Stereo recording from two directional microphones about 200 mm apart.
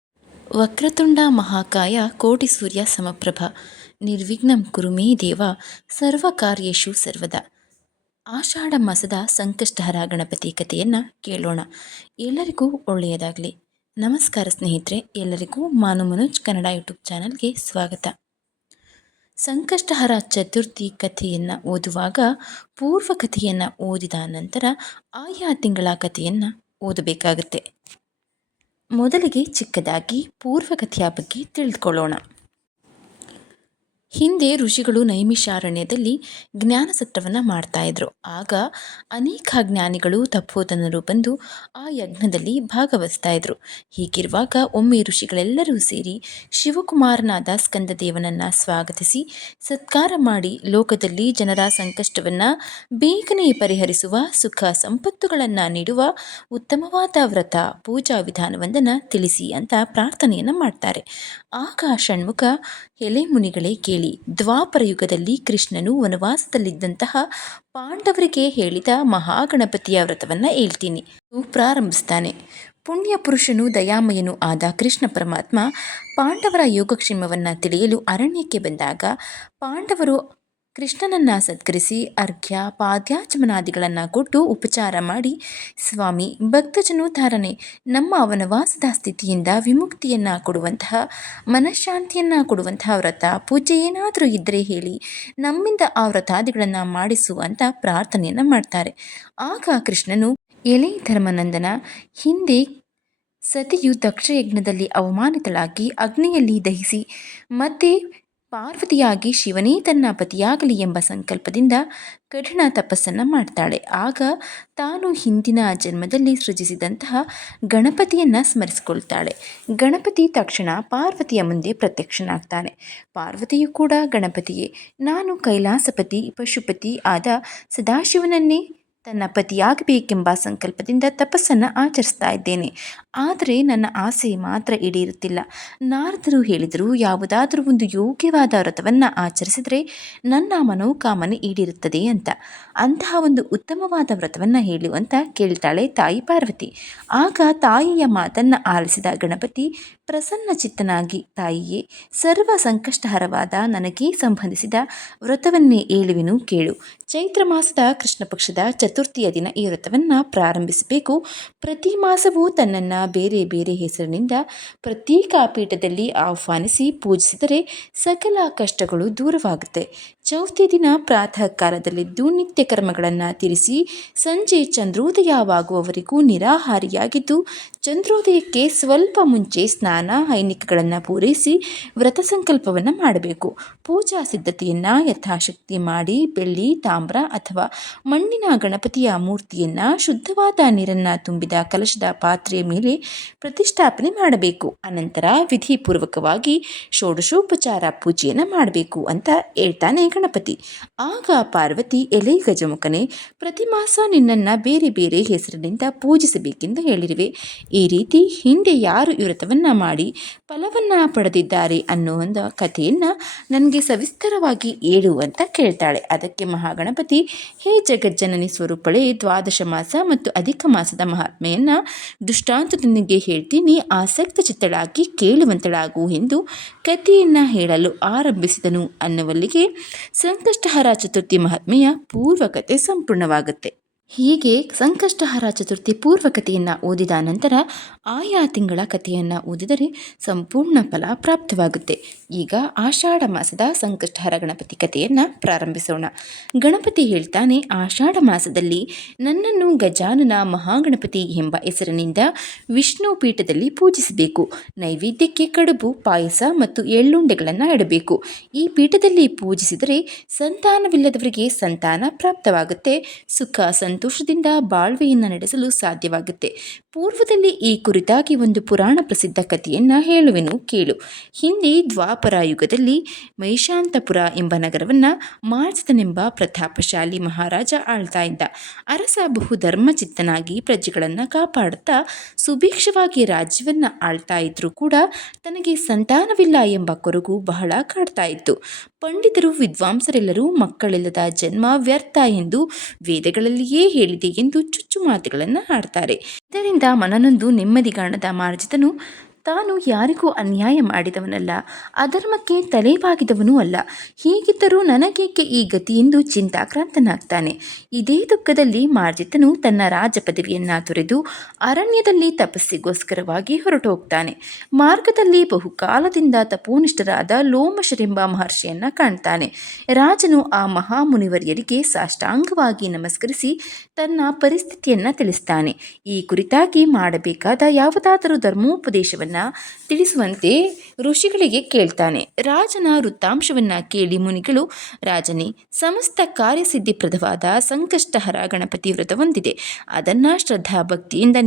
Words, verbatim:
వక్రతుండ మహాకాయ కోటి సూర్య సమప్రభ నిర్విఘ్నం కురు మే దేవ ಸರ್ವಕಾರ್ಯೇಷು ಸರ್ವದಾ. ಆಷಾಢ ಮಾಸದ ಸಂಕಷ್ಟಹರ ಗಣಪತಿ ಕಥೆಯನ್ನು ಕೇಳೋಣ. ಎಲ್ಲರಿಗೂ ಒಳ್ಳೆಯದಾಗಲಿ. ನಮಸ್ಕಾರ ಸ್ನೇಹಿತರೆ, ಎಲ್ಲರಿಗೂ ಮಾನು ಮನೋಜ್ ಕನ್ನಡ ಯೂಟ್ಯೂಬ್ ಚಾನಲ್ಗೆ ಸ್ವಾಗತ. ಸಂಕಷ್ಟಹರ ಚತುರ್ಥಿ ಕಥೆಯನ್ನು ಓದುವಾಗ ಪೂರ್ವ ಕಥೆಯನ್ನು ಓದಿದ ನಂತರ ಆಯಾ ತಿಂಗಳ ಕಥೆಯನ್ನು ಓದಬೇಕಾಗುತ್ತೆ. ಮೊದಲಿಗೆ ಚಿಕ್ಕದಾಗಿ ಪೂರ್ವಕಥೆಯ ಬಗ್ಗೆ ತಿಳಿದುಕೊಳ್ಳೋಣ. ಹಿಂದೆ ಋಷಿಗಳು ನೈಮಿಷಾರಣ್ಯದಲ್ಲಿ ಜ್ಞಾನಸತ್ರವನ್ನು ಮಾಡ್ತಾಯಿದ್ರು. ಆಗ ಅನೇಕ ಜ್ಞಾನಿಗಳು ತಪೋಧನರು ಬಂದು ಆ ಯಜ್ಞದಲ್ಲಿ ಭಾಗವಹಿಸ್ತಾ ಇದ್ರು. ಹೀಗಿರುವಾಗ ಒಮ್ಮೆ ಋಷಿಗಳೆಲ್ಲರೂ ಸೇರಿ ಶಿವಕುಮಾರನಾದ ಸ್ಕಂದದೇವನನ್ನು ಸ್ವಾಗತಿಸಿ ಸತ್ಕಾರ ಮಾಡಿ ಲೋಕದಲ್ಲಿ ಜನರ ಸಂಕಷ್ಟವನ್ನು ಬೇಗನೆ ಪರಿಹರಿಸುವ ಸುಖ ಸಂಪತ್ತುಗಳನ್ನು ನೀಡುವ ಉತ್ತಮವಾದ ವ್ರತ ಪೂಜಾ ವಿಧಾನವೊಂದನ್ನು ತಿಳಿಸಿ ಅಂತ ಪ್ರಾರ್ಥನೆಯನ್ನು ಮಾಡ್ತಾರೆ. ಆಗ ಷಣ್ಮುಖ, ಎಲೆ ಮುನಿಗಳೇ ಕೇಳಿ, ದ್ವಾಪರ ಯುಗದಲ್ಲಿ ಕೃಷ್ಣನು ವನವಾಸದಲ್ಲಿದ್ದಂತಹ ಪಾಂಡವರಿಗೆ ಹೇಳಿದ ಮಹಾಗಣಪತಿಯ ವ್ರತವನ್ನು ಹೇಳ್ತೀನಿ. ಪ್ರಾರಂಭಿಸ್ತಾನೆ. ಪುಣ್ಯ ಪುರುಷನು ದಯಾಮಯನೂ ಆದ ಕೃಷ್ಣ ಪರಮಾತ್ಮ ಪಾಂಡವರ ಯೋಗಕ್ಷೇಮವನ್ನು ತಿಳಿಯಲು ಅರಣ್ಯಕ್ಕೆ ಬಂದಾಗ ಪಾಂಡವರು ಕೃಷ್ಣನನ್ನು ಸತ್ಕರಿಸಿ ಅರ್ಘ್ಯ ಪಾದ್ಯಾಚಮನಾದಿಗಳನ್ನು ಕೊಟ್ಟು ಉಪಚಾರ ಮಾಡಿ, ಸ್ವಾಮಿ, ಭಕ್ತಜನೋದ್ಧಾರಣೆ, ನಮ್ಮ ವನವಾಸದ ಸ್ಥಿತಿಯಿಂದ ವಿಮುಕ್ತಿಯನ್ನು ಕೊಡುವಂತಹ ಮನಃಶಾಂತಿಯನ್ನು ಕೊಡುವಂತಹ ವ್ರತ ಪೂಜೆ ಏನಾದರೂ ಇದ್ದರೆ ಹೇಳಿ, ನಮ್ಮಿಂದ ಆ ವ್ರತಾದಿಗಳನ್ನು ಮಾಡಿಸುವಂಥ ಪ್ರಾರ್ಥನೆಯನ್ನು ಮಾಡ್ತಾರೆ. ಆಗ ಕೃಷ್ಣನು, ಎಲೆ ಧರ್ಮನಂದನ, ಹಿಂದೆ ಸತಿಯು ದಕ್ಷಯಜ್ಞದಲ್ಲಿ ಅವಮಾನಿತಳಾಗಿ ಅಗ್ನಿಯಲ್ಲಿ ದಹಿಸಿ ಮತ್ತೆ ಪಾರ್ವತಿಯಾಗಿ ಶಿವನೇ ತನ್ನ ಪತಿಯಾಗಲಿ ಎಂಬ ಸಂಕಲ್ಪದಿಂದ ಕಠಿಣ ತಪಸ್ಸನ್ನು ಮಾಡ್ತಾಳೆ. ಆಗ ತಾನು ಹಿಂದಿನ ಜನ್ಮದಲ್ಲಿ ಸೃಜಿಸಿದಂತಹ ಗಣಪತಿಯನ್ನು ಸ್ಮರಿಸಿಕೊಳ್ತಾಳೆ. ಗಣಪತಿ ತಕ್ಷಣ ಪಾರ್ವತಿಯ ಮುಂದೆ ಪ್ರತ್ಯಕ್ಷನಾಗ್ತಾನೆ. ಪಾರ್ವತಿಯು ಕೂಡ ಗಣಪತಿಯೇ, ನಾನು ಕೈಲಾಸಪತಿ ಪಶುಪತಿ ಆದ ಸದಾಶಿವನನ್ನೇ ತನ್ನ ಪತಿಯಾಗಬೇಕೆಂಬ ಸಂಕಲ್ಪದಿಂದ ತಪಸ್ಸನ್ನು ಆಚರಿಸ್ತಾ ಇದ್ದೇನೆ. ಆದರೆ ನನ್ನ ಆಸೆ ಮಾತ್ರ ಈಡೇರುತ್ತಿಲ್ಲ. ನಾರದರು ಹೇಳಿದರು, ಯಾವುದಾದರೂ ಒಂದು ಯೋಗ್ಯವಾದ ವ್ರತವನ್ನು ಆಚರಿಸಿದರೆ ನನ್ನ ಮನೋಕಾಮನೆ ಈಡೇರುತ್ತದೆ ಅಂತ. ಅಂತಹ ಒಂದು ಉತ್ತಮವಾದ ವ್ರತವನ್ನು ಹೇಳು ಅಂತ ಕೇಳ್ತಾಳೆ ತಾಯಿ ಪಾರ್ವತಿ. ಆಗ ತಾಯಿಯ ಮಾತನ್ನು ಆಲಿಸಿದ ಗಣಪತಿ ಪ್ರಸನ್ನ ಚಿತ್ತನಾಗಿ, ತಾಯಿಯೇ, ಸರ್ವ ಸಂಕಷ್ಟಹರವಾದ ನನಗೆ ಸಂಬಂಧಿಸಿದ ವ್ರತವನ್ನೇ ಹೇಳುವೆನು ಕೇಳು. ಚೈತ್ರ ಮಾಸದ ಕೃಷ್ಣ ಪಕ್ಷದ ಚತುರ್ಥಿಯ ದಿನ ಈ ವ್ರತವನ್ನು ಪ್ರಾರಂಭಿಸಬೇಕು. ಪ್ರತಿ ಮಾಸವೂ ತನ್ನನ್ನು ಬೇರೆ ಬೇರೆ ಹೆಸರಿನಿಂದ ಪ್ರತ್ಯೇಕ ಪೀಠದಲ್ಲಿ ಆಹ್ವಾನಿಸಿ ಪೂಜಿಸಿದರೆ ಸಕಲ ಕಷ್ಟಗಳು ದೂರವಾಗುತ್ತೆ. ಚೌತಿ ದಿನ ಪ್ರಾತಃ ಕಾಲದಲ್ಲಿದ್ದು ನಿತ್ಯ ಕರ್ಮಗಳನ್ನು ತೀರಿಸಿ ಸಂಜೆ ಚಂದ್ರೋದಯವಾಗುವವರೆಗೂ ನಿರಾಹಾರಿಯಾಗಿದ್ದು ಚಂದ್ರೋದಯಕ್ಕೆ ಸ್ವಲ್ಪ ಮುಂಚೆ ಸ್ನಾನ ಹೈನಿಕಗಳನ್ನು ಪೂರೈಸಿ ವ್ರತ ಸಂಕಲ್ಪವನ್ನು ಮಾಡಬೇಕು. ಪೂಜಾ ಸಿದ್ಧತೆಯನ್ನು ಯಥಾಶಕ್ತಿ ಮಾಡಿ ಬೆಳ್ಳಿ, ತಾಮ್ರ ಅಥವಾ ಮಣ್ಣಿನ ಗಣಪತಿಯ ಮೂರ್ತಿಯನ್ನು ಶುದ್ಧವಾದ ನೀರನ್ನು ತುಂಬಿದ ಕಲಶದ ಪಾತ್ರೆಯ ಮೇಲೆ ಪ್ರತಿಷ್ಠಾಪನೆ ಮಾಡಬೇಕು. ಅನಂತರ ವಿಧಿಪೂರ್ವಕವಾಗಿ ಷೋಡಶೋಪಚಾರ ಪೂಜೆಯನ್ನು ಮಾಡಬೇಕು ಅಂತ ಹೇಳ್ತಾನೆ ಗಣಪತಿ. ಆಗ ಪಾರ್ವತಿ, ಎಲೆ ಗಜಮುಖನೇ, ಪ್ರತಿ ಮಾಸ ನಿನ್ನನ್ನು ಬೇರೆ ಬೇರೆ ಹೆಸರಿನಿಂದ ಪೂಜಿಸಬೇಕೆಂದು ಹೇಳಿರುವೆ. ಈ ರೀತಿ ಹಿಂದೆ ಯಾರು ಈ ವ್ರತವನ್ನು ಮಾಡಿ ಫಲವನ್ನು ಪಡೆದಿದ್ದಾರೆ ಅನ್ನೋ ಒಂದು ಕಥೆಯನ್ನು ನನಗೆ ಸವಿಸ್ತರವಾಗಿ ಹೇಳು ಅಂತ ಕೇಳ್ತಾಳೆ. ಅದಕ್ಕೆ ಮಹಾಗಣಪತಿ, ಹೇ ಜಗಜ್ಜನನಿ ಸ್ವರೂಪಳೆ, ದ್ವಾದಶ ಮಾಸ ಮತ್ತು ಅಧಿಕ ಮಾಸದ ಮಹಾತ್ಮೆಯನ್ನು ದೃಷ್ಟಾಂತದೊಂದಿಗೆ ಹೇಳ್ತೀನಿ, ಆಸಕ್ತ ಚಿತ್ತಳಾಗಿ ಕೇಳುವಂತಳಾಗು ಎಂದು ಕಥೆಯನ್ನು ಹೇಳಲು ಆರಂಭಿಸಿದನು. ಅನ್ನುವಲ್ಲಿಗೆ ಸಂಕಷ್ಟಹರ ಚತುರ್ಥಿ ಮಹಾತ್ಮೆಯ ಪೂರ್ವಕತೆ ಸಂಪೂರ್ಣವಾಗುತ್ತೆ. ಹೀಗೆ ಸಂಕಷ್ಟಹರ ಚತುರ್ಥಿ ಪೂರ್ವಕತೆಯನ್ನು ಓದಿದ ನಂತರ ಆಯಾ ತಿಂಗಳ ಕಥೆಯನ್ನು ಓದಿದರೆ ಸಂಪೂರ್ಣ ಫಲ ಪ್ರಾಪ್ತವಾಗುತ್ತೆ. ಈಗ ಆಷಾಢ ಮಾಸದ ಸಂಕಷ್ಟಹರ ಗಣಪತಿ ಕಥೆಯನ್ನು ಪ್ರಾರಂಭಿಸೋಣ. ಗಣಪತಿ ಹೇಳ್ತಾನೆ, ಆಷಾಢ ಮಾಸದಲ್ಲಿ ನನ್ನನ್ನು ಗಜಾನನ ಮಹಾಗಣಪತಿ ಎಂಬ ಹೆಸರಿನಿಂದ ವಿಷ್ಣು ಪೀಠದಲ್ಲಿ ಪೂಜಿಸಬೇಕು. ನೈವೇದ್ಯಕ್ಕೆ ಕಡುಬು, ಪಾಯಸ ಮತ್ತು ಎಳ್ಳುಂಡೆಗಳನ್ನು ಇಡಬೇಕು. ಈ ಪೀಠದಲ್ಲಿ ಪೂಜಿಸಿದರೆ ಸಂತಾನವಿಲ್ಲದವರಿಗೆ ಸಂತಾನ ಪ್ರಾಪ್ತವಾಗುತ್ತೆ. ಸುಖ ಸಂತೋಷದಿಂದ ಬಾಳ್ವೆಯನ್ನು ನಡೆಸಲು ಸಾಧ್ಯವಾಗುತ್ತೆ. ಪೂರ್ವದಲ್ಲಿ ಈ ಕುರಿತಾಗಿ ಒಂದು ಪುರಾಣ ಪ್ರಸಿದ್ಧ ಕಥೆಯನ್ನು ಹೇಳುವೆನು, ಕೇಳು. ಹಿಂದೆ ದ್ವಾಪರ ಯುಗದಲ್ಲಿ ಮಹಿಷಾಂತಪುರ ಎಂಬ ನಗರವನ್ನು ಮಾರ್ಜತನೆಂಬ ಪ್ರತಾಪಶಾಲಿ ಮಹಾರಾಜ ಆಳ್ತಾ ಇದ್ದ. ಅರಸ ಬಹು ಧರ್ಮಚಿತ್ತನಾಗಿ ಪ್ರಜೆಗಳನ್ನು ಕಾಪಾಡುತ್ತಾ ಸುಭಿಕ್ಷವಾಗಿ ರಾಜ್ಯವನ್ನು ಆಳ್ತಾ ಇದ್ರೂ ಕೂಡ ತನಗೆ ಸಂತಾನವಿಲ್ಲ ಎಂಬ ಕೊರಗು ಬಹಳ ಕಾಡ್ತಾ ಇತ್ತು. ಪಂಡಿತರು, ವಿದ್ವಾಂಸರೆಲ್ಲರೂ ಮಕ್ಕಳಿಲ್ಲದ ಜನ್ಮ ವ್ಯರ್ಥ ಎಂದು ವೇದಗಳಲ್ಲಿಯೇ ಹೇಳಿದೆ ಎಂದು ಚುಚ್ಚು ಮಾತುಗಳನ್ನು ಆಡ್ತಾರೆ. ಇದರಿಂದ ಮನನೊಂದು ನೆಮ್ಮದಿಗಾಣದ ಮಾರ್ಜಿತನು ತಾನು ಯಾರಿಗೂ ಅನ್ಯಾಯ ಮಾಡಿದವನಲ್ಲ, ಅಧರ್ಮಕ್ಕೆ ತಲೆಬಾಗಿದವನೂ ಅಲ್ಲ, ಹೀಗಿದ್ದರೂ ನನಗೇಕೆ ಈ ಗತಿ ಎಂದು ಚಿಂತಾಕ್ರಾಂತನಾಗ್ತಾನೆ. ಇದೇ ದುಃಖದಲ್ಲಿ ಮಾರ್ಜಿತನು ತನ್ನ ರಾಜ ಪದವಿಯನ್ನು ತೊರೆದು ಅರಣ್ಯದಲ್ಲಿ ತಪಸ್ಸಿಗೋಸ್ಕರವಾಗಿ ಹೊರಟು ಹೋಗ್ತಾನೆ. ಮಾರ್ಗದಲ್ಲಿ ಬಹುಕಾಲದಿಂದ ತಪೋನಿಷ್ಠರಾದ ಲೋಮಶರೆಂಬ ಮಹರ್ಷಿಯನ್ನು ಕಾಣ್ತಾನೆ. ರಾಜನು ಆ ಮಹಾಮುನಿವರ್ಯರಿಗೆ ಸಾಷ್ಟಾಂಗವಾಗಿ ನಮಸ್ಕರಿಸಿ ತನ್ನ ಪರಿಸ್ಥಿತಿಯನ್ನು ತಿಳಿಸ್ತಾನೆ. ಈ ಕುರಿತಾಗಿ ಮಾಡಬೇಕಾದ ಯಾವುದಾದರೂ ಧರ್ಮೋಪದೇಶವನ್ನು ತಿಳಿಸುವಂತೆ ಋಷಿಗಳಿಗೆ ಕೇಳ್ತಾನೆ. ರಾಜನ ವೃತ್ತಾಂಶವನ್ನು ಕೇಳಿ ಮುನಿಗಳು, ರಾಜನೇ, ಸಮಸ್ತ ಕಾರ್ಯಸಿದ್ಧಿಪ್ರದವಾದ ಸಂಕಷ್ಟಹರ ಗಣಪತಿ ವ್ರತ ಹೊಂದಿದೆ. ಅದನ್ನು ಶ್ರದ್ಧಾ ಭಕ್ತಿಯಿಂದ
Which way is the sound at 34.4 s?
20° left (ahead or behind).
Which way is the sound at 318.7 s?
15° right (ahead or behind).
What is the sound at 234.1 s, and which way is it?
A woman's voice, 20° right (ahead or behind).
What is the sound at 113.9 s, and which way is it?
Speech, 15° left (ahead or behind).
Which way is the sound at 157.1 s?
25° right (ahead or behind).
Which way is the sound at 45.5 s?
20° left (ahead or behind).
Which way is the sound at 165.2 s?
40° right (ahead or behind).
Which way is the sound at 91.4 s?
10° left (ahead or behind).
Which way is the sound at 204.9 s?
15° right (ahead or behind).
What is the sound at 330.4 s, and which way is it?
A woman's voice, 45° right (ahead or behind).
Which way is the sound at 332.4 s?
35° right (ahead or behind).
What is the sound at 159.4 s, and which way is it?
A woman's voice, 20° right (ahead or behind).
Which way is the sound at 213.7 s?
5° right (ahead or behind).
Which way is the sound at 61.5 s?
15° left (ahead or behind).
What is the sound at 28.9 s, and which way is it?
Speech, 10° left (ahead or behind).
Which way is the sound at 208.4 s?
25° right (ahead or behind).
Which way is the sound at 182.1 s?
15° right (ahead or behind).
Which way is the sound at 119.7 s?
10° left (ahead or behind).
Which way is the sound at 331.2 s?
25° right (ahead or behind).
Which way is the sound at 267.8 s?
25° right (ahead or behind).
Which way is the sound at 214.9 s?
20° right (ahead or behind).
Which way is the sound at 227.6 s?
25° right (ahead or behind).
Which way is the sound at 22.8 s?
15° left (ahead or behind).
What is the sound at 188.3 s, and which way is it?
A woman's voice, 20° right (ahead or behind).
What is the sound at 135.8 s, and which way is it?
Speech, 5° right (ahead or behind).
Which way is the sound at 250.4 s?
30° right (ahead or behind).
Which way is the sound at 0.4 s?
25° left (ahead or behind).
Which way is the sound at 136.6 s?
Centre (ahead or behind).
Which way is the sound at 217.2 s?
65° right (ahead or behind).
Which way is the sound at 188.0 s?
35° right (ahead or behind).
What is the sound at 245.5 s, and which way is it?
Speech, 35° right (ahead or behind).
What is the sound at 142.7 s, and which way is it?
A woman's voice, 15° right (ahead or behind).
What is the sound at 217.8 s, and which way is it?
Speech, 15° right (ahead or behind).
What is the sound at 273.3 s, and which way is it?
A woman's voice, 35° right (ahead or behind).